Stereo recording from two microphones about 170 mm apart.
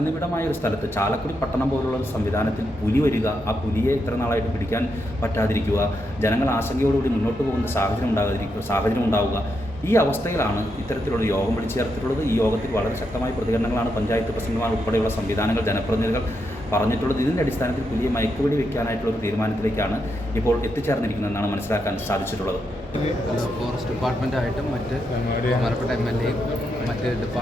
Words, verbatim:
നിബിഡമായ ഒരു സ്ഥലത്ത് ചാലക്കുടി പട്ടണം പോലുള്ള സംവിധാനത്തിൽ പുലി വരിക, ആ പുലിയെ ഇത്ര നാളായിട്ട് പിടിക്കാൻ പറ്റാതിരിക്കുക, ജനങ്ങൾ ആശങ്കയോടുകൂടി മുന്നോട്ട് പോകുന്ന സാഹചര്യം ഉണ്ടാകാതിരിക്കുക സാഹചര്യം ഉണ്ടാവുക ഈ അവസ്ഥയിലാണ് ഇത്തരത്തിലുള്ള യോഗം വിളിച്ചു ചേർത്തിട്ടുള്ളത്. ഈ യോഗത്തിൽ വളരെ ശക്തമായ പ്രതികരണങ്ങളാണ് പഞ്ചായത്ത് പ്രസിഡന്റുമാർ ഉൾപ്പെടെയുള്ള സംവിധാനങ്ങൾ ജനപ്രതിനിധികൾ പറഞ്ഞിട്ടുള്ളത്. ഇതിൻ്റെ അടിസ്ഥാനത്തിൽ പുലിയെ മയക്കുവെടി വയ്ക്കാനായിട്ടുള്ള ഒരു തീരുമാനത്തിലേക്കാണ് ഇപ്പോൾ എത്തിച്ചേർന്നിരിക്കുന്നതെന്നാണ് മനസ്സിലാക്കാൻ സാധിച്ചിട്ടുള്ളത്. ഫോറസ്റ്റ് ഡിപ്പാർട്ട്മെൻറ്റായിട്ടും മറ്റ് ബഹുമാനപ്പെട്ട എം എൽ എയും മറ്റ്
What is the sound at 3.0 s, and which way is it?
A man's voice, 15° left (ahead or behind).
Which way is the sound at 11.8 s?
15° left (ahead or behind).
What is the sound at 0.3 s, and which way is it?
A man's voice, 15° left (ahead or behind).